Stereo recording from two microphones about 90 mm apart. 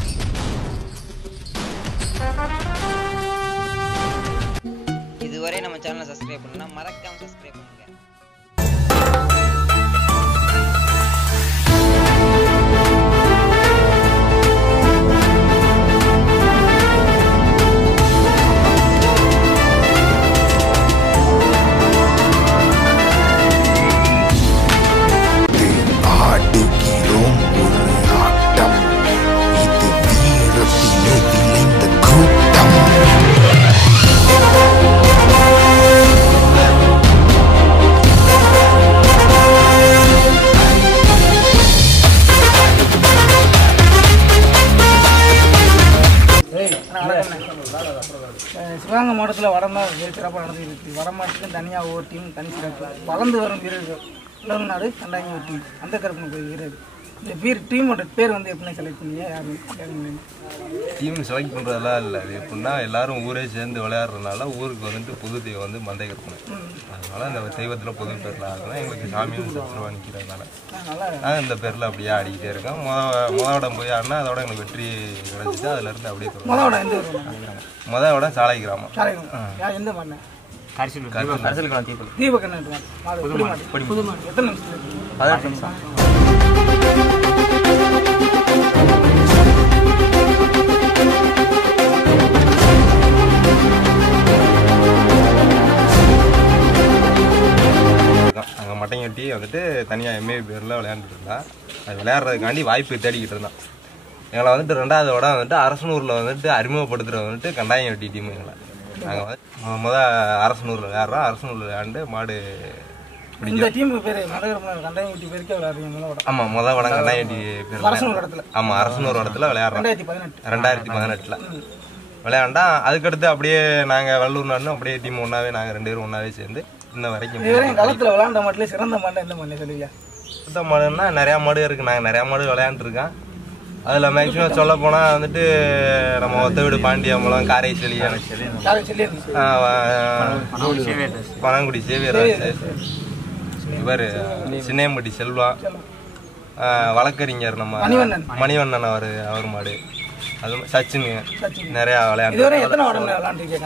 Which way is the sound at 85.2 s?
35° left (ahead or behind).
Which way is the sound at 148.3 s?
5° left (ahead or behind).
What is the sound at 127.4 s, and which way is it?
A man's voice, 25° right (ahead or behind).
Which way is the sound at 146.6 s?
10° left (ahead or behind).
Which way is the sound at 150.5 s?
10° left (ahead or behind).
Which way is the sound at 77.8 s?
5° left (ahead or behind).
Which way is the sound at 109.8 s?
5° left (ahead or behind).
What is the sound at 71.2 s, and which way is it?
Speech, 5° left (ahead or behind).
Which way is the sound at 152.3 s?
20° right (ahead or behind).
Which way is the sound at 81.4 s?
35° left (ahead or behind).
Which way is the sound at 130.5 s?
15° right (ahead or behind).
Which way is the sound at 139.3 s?
10° left (ahead or behind).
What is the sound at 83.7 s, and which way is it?
Speech, 35° left (ahead or behind).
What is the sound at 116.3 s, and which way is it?
Speech, 10° left (ahead or behind).